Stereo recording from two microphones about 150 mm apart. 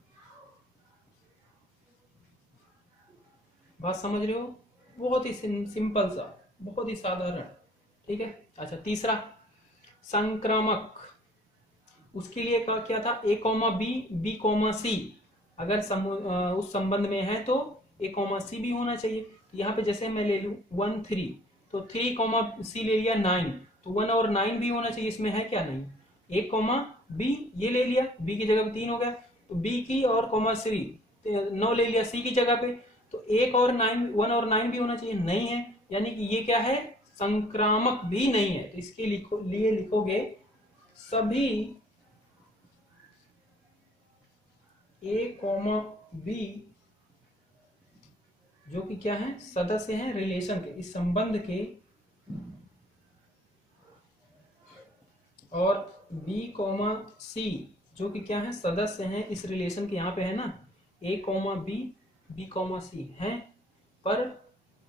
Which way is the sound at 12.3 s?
45° left (ahead or behind).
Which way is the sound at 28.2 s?
35° left (ahead or behind).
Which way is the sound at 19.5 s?
40° left (ahead or behind).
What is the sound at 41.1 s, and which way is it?
Speech, 45° left (ahead or behind).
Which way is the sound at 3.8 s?
45° left (ahead or behind).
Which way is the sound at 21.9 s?
45° left (ahead or behind).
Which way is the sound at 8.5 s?
50° left (ahead or behind).